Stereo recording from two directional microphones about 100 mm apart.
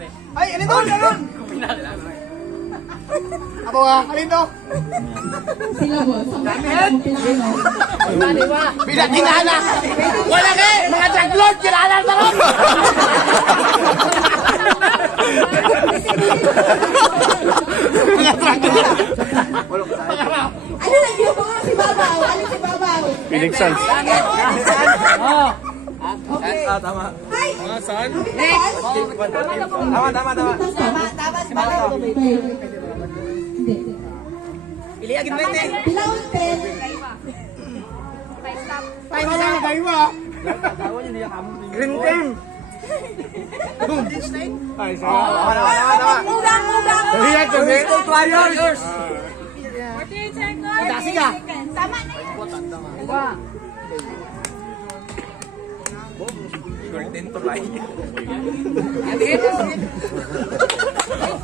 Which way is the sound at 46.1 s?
10° left (ahead or behind).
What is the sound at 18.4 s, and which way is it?
A man's voice, centre (ahead or behind).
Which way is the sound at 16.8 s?
5° left (ahead or behind).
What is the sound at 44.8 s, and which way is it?
A man's voice, 20° left (ahead or behind).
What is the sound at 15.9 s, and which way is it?
Speech, 10° left (ahead or behind).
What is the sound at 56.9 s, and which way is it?
A man's voice, 10° right (ahead or behind).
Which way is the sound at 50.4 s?
Centre (ahead or behind).